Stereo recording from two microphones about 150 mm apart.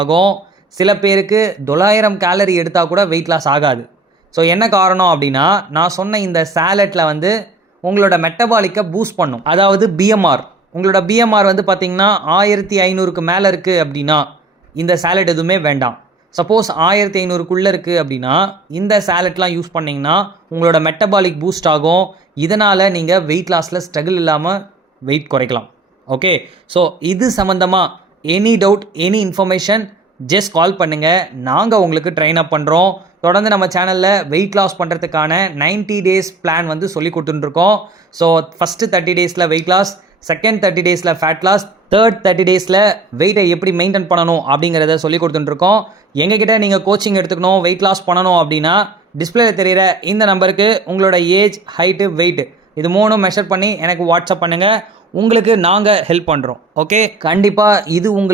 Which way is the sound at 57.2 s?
25° right (ahead or behind).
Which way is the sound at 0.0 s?
30° right (ahead or behind).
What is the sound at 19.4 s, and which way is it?
Speech, 25° right (ahead or behind).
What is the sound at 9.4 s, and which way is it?
Speech, 35° right (ahead or behind).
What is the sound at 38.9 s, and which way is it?
A man's voice, 25° right (ahead or behind).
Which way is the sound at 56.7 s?
55° right (ahead or behind).